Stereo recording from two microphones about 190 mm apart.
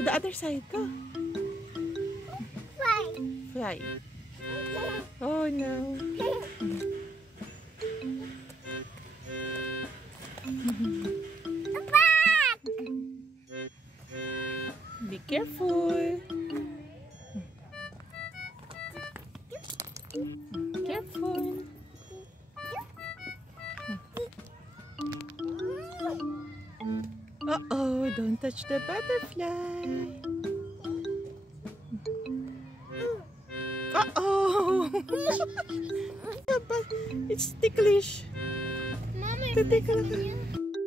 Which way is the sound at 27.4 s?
Centre (ahead or behind).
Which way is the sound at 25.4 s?
5° right (ahead or behind).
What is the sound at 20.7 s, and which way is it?
Music, centre (ahead or behind).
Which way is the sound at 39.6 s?
5° left (ahead or behind).